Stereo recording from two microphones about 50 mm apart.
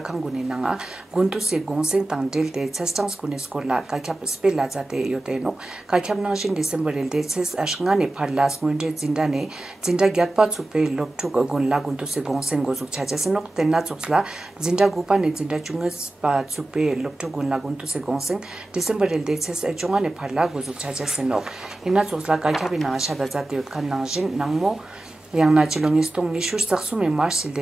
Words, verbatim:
khanguni nanga guntu se gongseng tang del te chestang skune skola ka khap spela jate yote no ka khap nang shin December el de ches ashnga ne pharlas muinde jinda ne jinda gyatpa chupe lokthuk gon la guntu se gongseng gozuk chaja senok tenna chuksla jinda gupa ne jinda chungas pa chupe lokthuk gon la guntu se gongseng December el de ches chunga ne pharla gozuk chaja senok ina chuksla ka khap na sha da jate yot khan nang jin nangmo yang na chilong istong ni shur saksu me marsil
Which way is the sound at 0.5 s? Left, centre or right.
Centre.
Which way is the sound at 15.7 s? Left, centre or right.
Centre.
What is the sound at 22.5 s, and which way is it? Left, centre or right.
Speech, centre.